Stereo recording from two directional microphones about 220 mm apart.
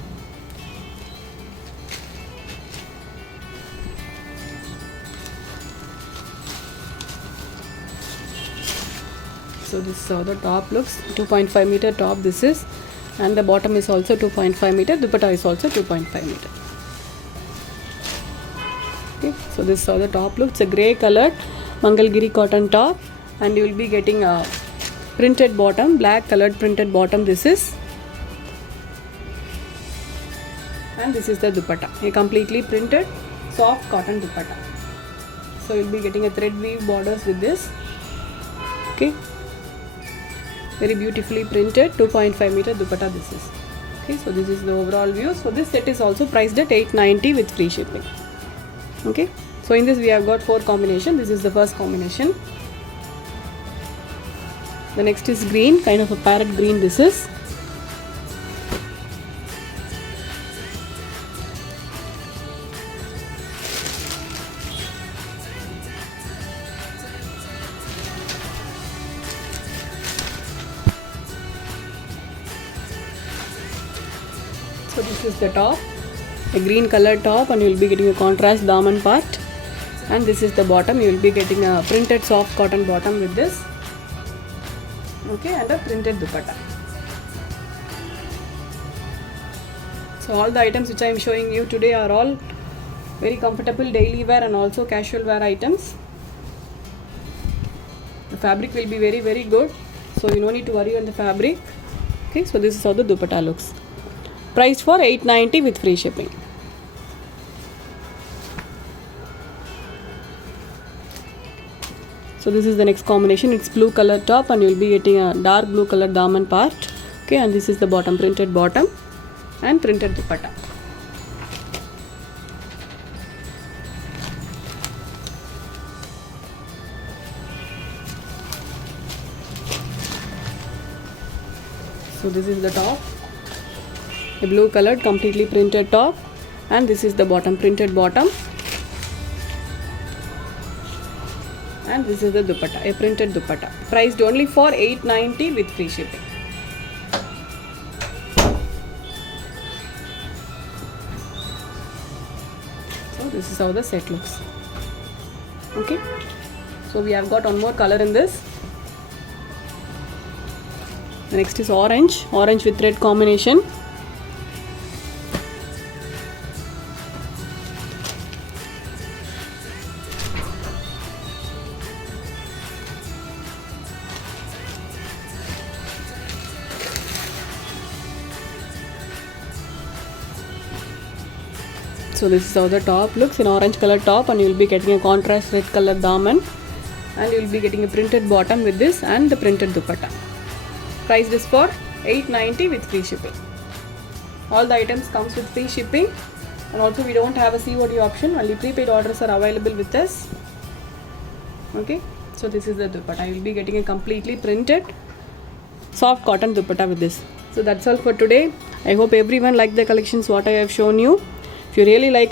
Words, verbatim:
So this is how the top looks. two point five meter top this is, and the bottom is also two point five meter. Dupatta is also two point five meter. Okay, so this is how the top looks. It's a grey colored Mangalgiri cotton top, and you will be getting a printed bottom, black colored printed bottom this is, and this is the dupatta, a completely printed soft cotton dupatta. So you will be getting a thread weave borders with this. Okay, very beautifully printed two point five meter dupatta this is. Okay, so this is the overall view. So this set is also priced at eight ninety with free shipping. Okay, so in this we have got four combination. This is the first combination. The next is green, kind of a parrot green this is. So this is the top, a green color top, and you will be getting a contrast daman part, and this is the bottom. You will be getting a printed soft cotton bottom with this. Okay, and a printed dupatta. So all the items which I am showing you today are all very comfortable daily wear and also casual wear items. The fabric will be very very good, so you no need to worry on the fabric. Okay, so this is how the dupatta looks. Priced for eight ninety with free shipping. So this is the next combination. It's blue color top, and you will be getting a dark blue color daman part. Okay, and this is the bottom, printed bottom and printed dupatta. So this is the top, a blue colored completely printed top, and this is the bottom, printed bottom, and this is the dupatta, a printed dupatta, priced only for eight ninety with free shipping. So this is how the set looks. Okay, so we have got one more color in this. The next is orange, orange with red combination. So this is how the top looks, in orange color top, and you will be getting a contrast red color daman, and you will be getting a printed bottom with this and the printed dupatta. Price is for eight ninety with free shipping. All the items comes with free shipping, and also we don't have a C O D option, only prepaid orders are available with us. Okay, so this is the dupatta. You will be getting a completely printed soft cotton dupatta with this. So that's all for today. I hope everyone liked the collections what I have shown you. If you really like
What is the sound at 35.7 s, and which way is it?
Speech, 45° left (ahead or behind).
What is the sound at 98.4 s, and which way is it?
Speech, 50° left (ahead or behind).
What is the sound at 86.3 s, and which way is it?
Speech, 45° left (ahead or behind).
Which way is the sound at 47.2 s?
35° left (ahead or behind).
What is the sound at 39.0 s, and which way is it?
Speech, 30° left (ahead or behind).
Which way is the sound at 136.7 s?
50° left (ahead or behind).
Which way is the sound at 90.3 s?
45° left (ahead or behind).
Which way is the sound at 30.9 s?
50° left (ahead or behind).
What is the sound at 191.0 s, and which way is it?
Speech, 45° left (ahead or behind).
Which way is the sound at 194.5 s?
50° left (ahead or behind).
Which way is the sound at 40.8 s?
45° left (ahead or behind).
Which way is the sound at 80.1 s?
45° left (ahead or behind).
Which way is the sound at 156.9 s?
50° left (ahead or behind).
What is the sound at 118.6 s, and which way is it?
Speech, 40° left (ahead or behind).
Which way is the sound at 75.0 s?
50° left (ahead or behind).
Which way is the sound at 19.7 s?
45° left (ahead or behind).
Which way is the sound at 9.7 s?
45° left (ahead or behind).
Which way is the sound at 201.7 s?
50° left (ahead or behind).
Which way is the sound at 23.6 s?
50° left (ahead or behind).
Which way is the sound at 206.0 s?
30° left (ahead or behind).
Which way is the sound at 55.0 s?
45° left (ahead or behind).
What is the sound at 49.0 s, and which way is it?
Speech, 25° left (ahead or behind).